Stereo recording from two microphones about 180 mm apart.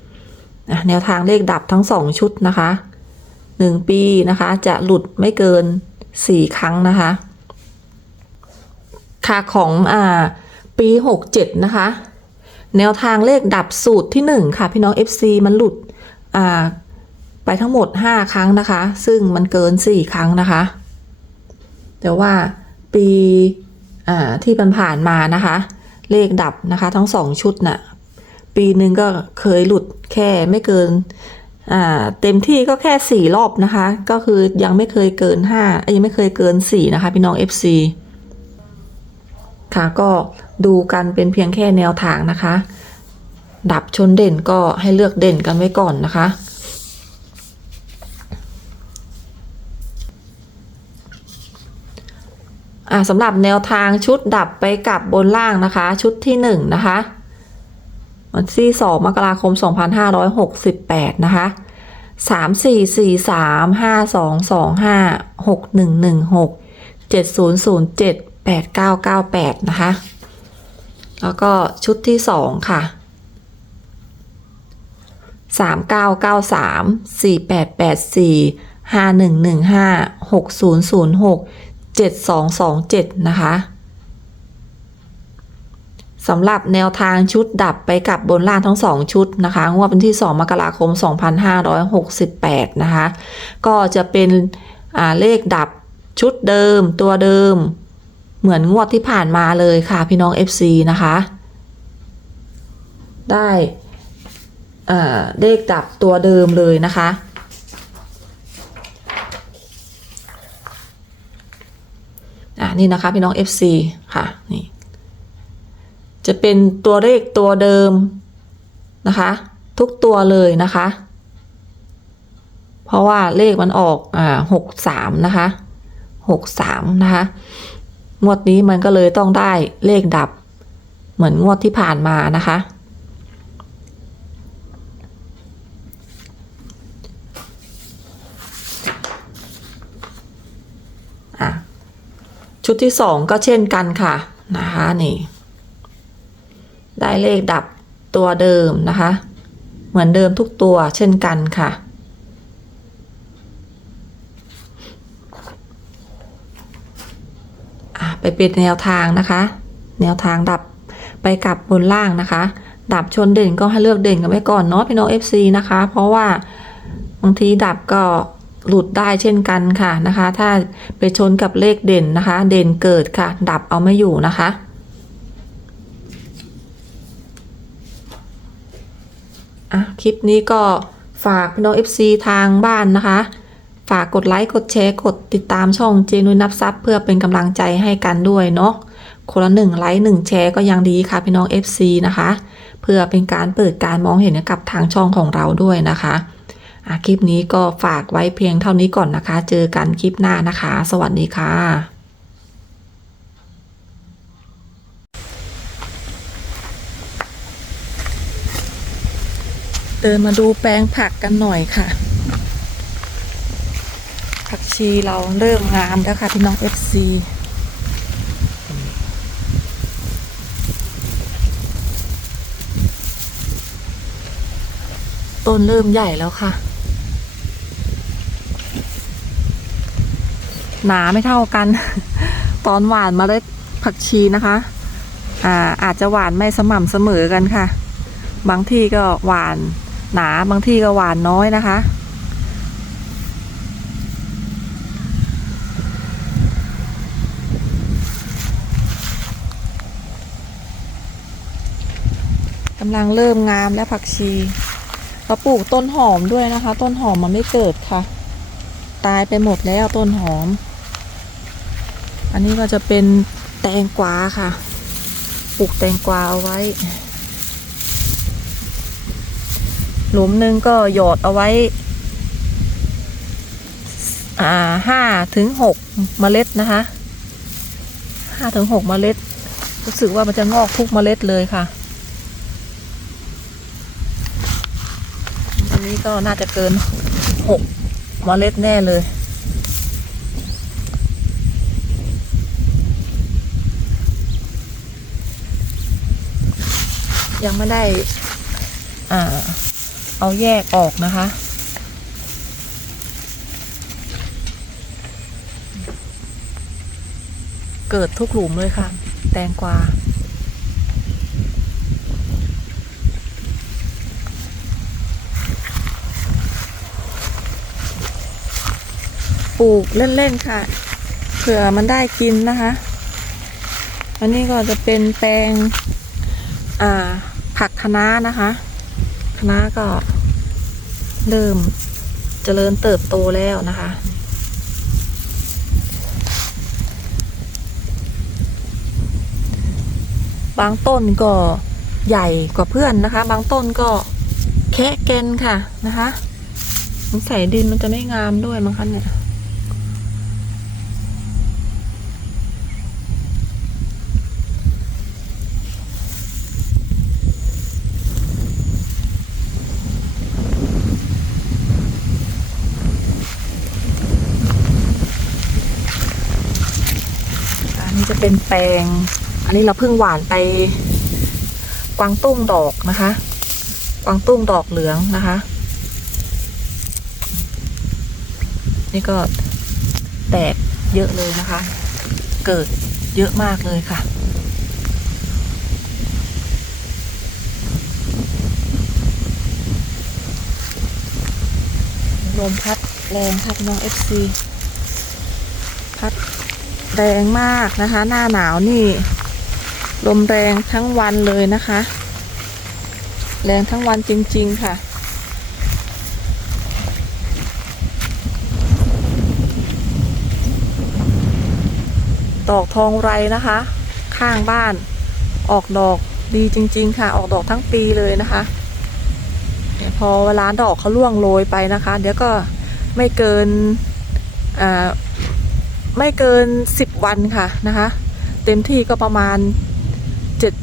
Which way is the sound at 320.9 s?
Centre (ahead or behind).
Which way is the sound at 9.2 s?
5° right (ahead or behind).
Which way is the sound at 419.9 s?
20° left (ahead or behind).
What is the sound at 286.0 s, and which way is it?
Speech, 5° left (ahead or behind).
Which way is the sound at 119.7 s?
Centre (ahead or behind).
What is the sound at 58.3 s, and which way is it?
Speech, 10° left (ahead or behind).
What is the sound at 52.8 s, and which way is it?
A woman's voice, centre (ahead or behind).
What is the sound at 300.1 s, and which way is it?
Speech, 10° left (ahead or behind).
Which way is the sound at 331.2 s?
10° left (ahead or behind).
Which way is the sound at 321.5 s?
15° left (ahead or behind).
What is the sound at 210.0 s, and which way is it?
A woman's voice, 20° left (ahead or behind).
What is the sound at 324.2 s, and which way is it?
Speech, 10° left (ahead or behind).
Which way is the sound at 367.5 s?
Centre (ahead or behind).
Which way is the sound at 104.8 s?
20° right (ahead or behind).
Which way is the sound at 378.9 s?
10° left (ahead or behind).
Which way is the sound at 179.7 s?
5° right (ahead or behind).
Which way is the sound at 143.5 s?
Centre (ahead or behind).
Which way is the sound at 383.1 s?
5° left (ahead or behind).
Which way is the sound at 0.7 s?
10° left (ahead or behind).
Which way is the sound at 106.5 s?
5° right (ahead or behind).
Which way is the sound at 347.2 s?
10° left (ahead or behind).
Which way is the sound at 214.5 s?
10° left (ahead or behind).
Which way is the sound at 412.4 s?
15° left (ahead or behind).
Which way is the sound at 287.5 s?
5° left (ahead or behind).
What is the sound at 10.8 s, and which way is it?
A woman's voice, 20° right (ahead or behind).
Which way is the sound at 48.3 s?
15° right (ahead or behind).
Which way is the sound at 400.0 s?
15° left (ahead or behind).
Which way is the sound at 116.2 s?
Centre (ahead or behind).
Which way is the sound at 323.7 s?
10° right (ahead or behind).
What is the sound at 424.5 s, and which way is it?
Speech, 15° left (ahead or behind).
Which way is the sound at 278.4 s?
10° left (ahead or behind).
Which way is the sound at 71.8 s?
Centre (ahead or behind).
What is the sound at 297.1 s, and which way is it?
Speech, 15° left (ahead or behind).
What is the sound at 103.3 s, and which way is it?
Speech, 20° right (ahead or behind).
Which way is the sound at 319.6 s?
20° left (ahead or behind).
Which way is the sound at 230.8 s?
5° left (ahead or behind).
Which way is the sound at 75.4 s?
5° left (ahead or behind).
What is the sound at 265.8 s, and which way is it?
Speech, 15° left (ahead or behind).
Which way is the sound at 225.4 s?
20° left (ahead or behind).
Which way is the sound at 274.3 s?
10° left (ahead or behind).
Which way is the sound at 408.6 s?
Centre (ahead or behind).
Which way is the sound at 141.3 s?
15° right (ahead or behind).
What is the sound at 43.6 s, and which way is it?
A woman's voice, centre (ahead or behind).